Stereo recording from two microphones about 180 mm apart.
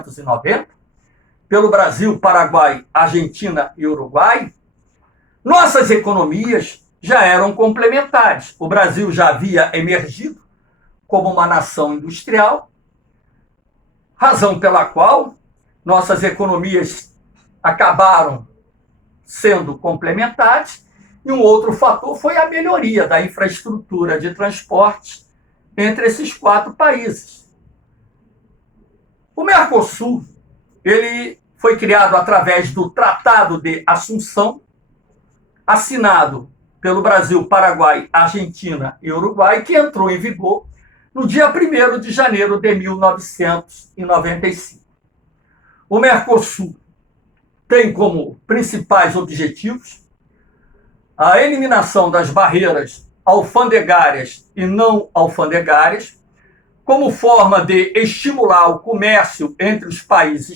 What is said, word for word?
novecentos e noventa, pelo Brasil, Paraguai, Argentina e Uruguai, nossas economias já eram complementares. O Brasil já havia emergido como uma nação industrial, razão pela qual nossas economias acabaram sendo complementares, e um outro fator foi a melhoria da infraestrutura de transporte entre esses quatro países. O Mercosul, ele foi criado através do Tratado de Assunção, assinado pelo Brasil, Paraguai, Argentina e Uruguai, que entrou em vigor no dia primeiro de janeiro de mil novecentos e noventa e cinco. O Mercosul tem como principais objetivos a eliminação das barreiras alfandegárias e não alfandegárias, como forma de estimular o comércio entre os países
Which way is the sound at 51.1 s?
15° right (ahead or behind).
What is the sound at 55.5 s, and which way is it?
A man's voice, 10° right (ahead or behind).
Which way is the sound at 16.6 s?
10° right (ahead or behind).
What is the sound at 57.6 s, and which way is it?
A man's voice, 5° right (ahead or behind).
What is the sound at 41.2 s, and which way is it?
A man's voice, 10° right (ahead or behind).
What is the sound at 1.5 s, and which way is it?
Speech, 15° right (ahead or behind).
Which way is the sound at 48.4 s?
15° right (ahead or behind).